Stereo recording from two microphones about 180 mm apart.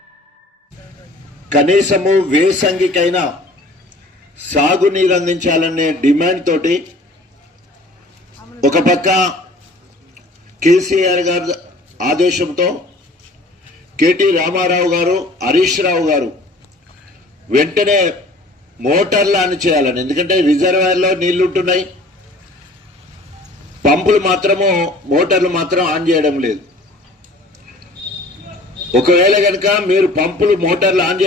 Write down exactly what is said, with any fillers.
కనీసము వేసంగికైనా సాగునీరు అందించాలనే డిమాండ్ తోటి ఒక పక్క కేసీఆర్ గారు ఆదేశంతో కేటీ రామారావు గారు, హరీష్ రావు గారు వెంటనే మోటార్లు ఆన్ చేయాలని, ఎందుకంటే రిజర్వాయర్లో నీళ్లు ఉంటున్నాయి, పంపులు మాత్రము మోటార్లు మాత్రం ఆన్ చేయడం లేదు. ఒకవేళ కనుక మీరు పంపులు మోటార్లు ఆన్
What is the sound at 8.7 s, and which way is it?
A man's voice, 45° right (ahead or behind).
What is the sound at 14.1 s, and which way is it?
A man's voice, 45° right (ahead or behind).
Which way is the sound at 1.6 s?
45° right (ahead or behind).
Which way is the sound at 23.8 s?
45° right (ahead or behind).